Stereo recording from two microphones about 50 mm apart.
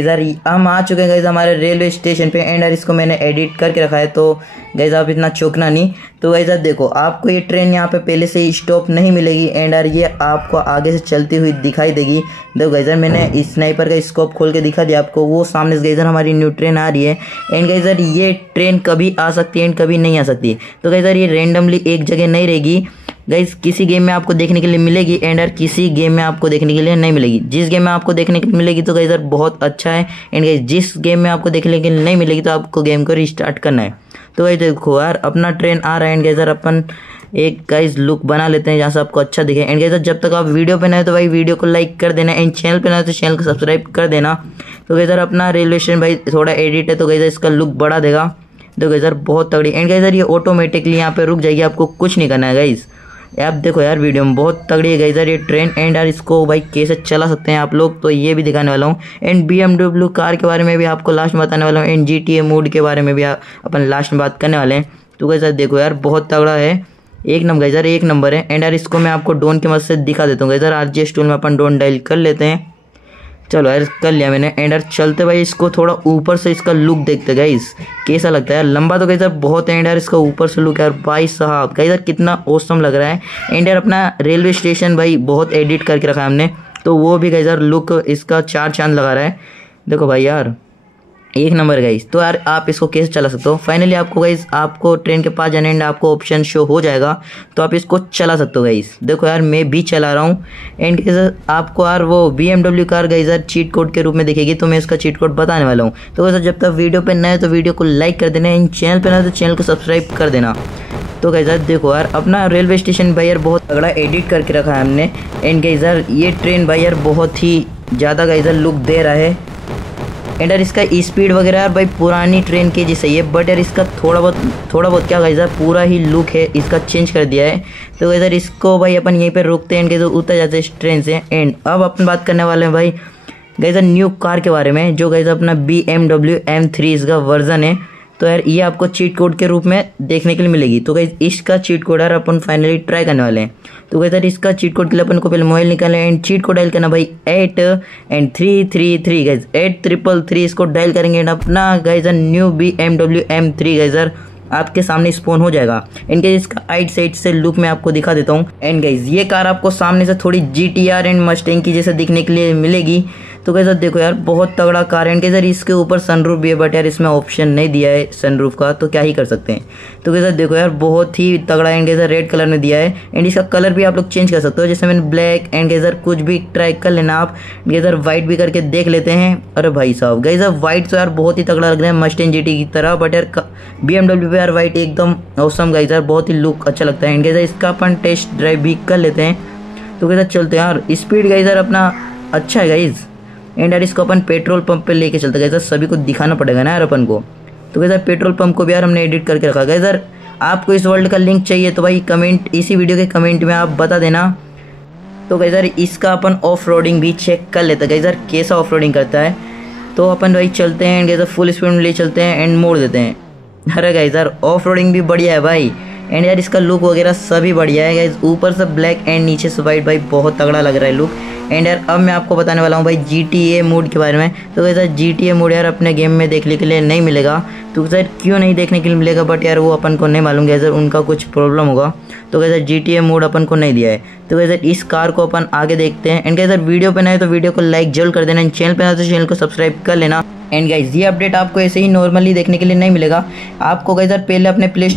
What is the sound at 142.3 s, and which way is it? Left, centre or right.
Speech, left.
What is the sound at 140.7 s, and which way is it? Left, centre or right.
Speech, left.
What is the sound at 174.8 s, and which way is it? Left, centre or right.
Speech, left.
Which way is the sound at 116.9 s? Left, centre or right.
Centre.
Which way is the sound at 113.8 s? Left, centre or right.
Left.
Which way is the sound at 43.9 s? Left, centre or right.
Left.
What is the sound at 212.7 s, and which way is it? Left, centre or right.
Speech, left.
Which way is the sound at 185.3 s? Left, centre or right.
Left.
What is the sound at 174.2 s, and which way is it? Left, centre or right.
Speech, left.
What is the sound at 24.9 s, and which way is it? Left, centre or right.
Speech, left.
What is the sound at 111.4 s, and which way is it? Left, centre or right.
A man's voice, centre.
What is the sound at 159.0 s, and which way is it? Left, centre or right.
Speech, left.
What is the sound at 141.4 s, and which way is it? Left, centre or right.
Speech, centre.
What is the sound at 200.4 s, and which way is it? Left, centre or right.
Speech, left.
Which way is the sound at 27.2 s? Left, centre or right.
Left.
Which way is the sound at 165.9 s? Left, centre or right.
Left.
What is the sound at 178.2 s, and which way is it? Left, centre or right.
Speech, left.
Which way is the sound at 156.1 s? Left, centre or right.
Left.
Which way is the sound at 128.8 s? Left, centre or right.
Left.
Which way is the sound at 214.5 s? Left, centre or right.
Centre.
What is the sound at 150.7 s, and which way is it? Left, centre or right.
Speech, left.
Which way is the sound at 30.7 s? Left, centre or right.
Left.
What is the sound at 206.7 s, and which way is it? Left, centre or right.
Speech, left.